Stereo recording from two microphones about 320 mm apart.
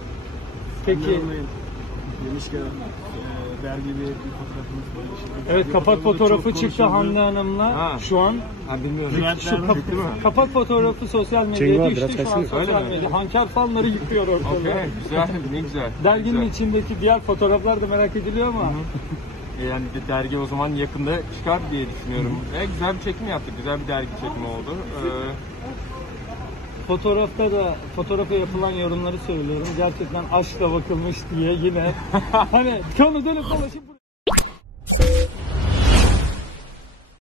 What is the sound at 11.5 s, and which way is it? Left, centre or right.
Speech, centre.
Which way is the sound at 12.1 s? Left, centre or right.
Centre.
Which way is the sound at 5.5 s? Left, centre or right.
Left.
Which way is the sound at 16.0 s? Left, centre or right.
Centre.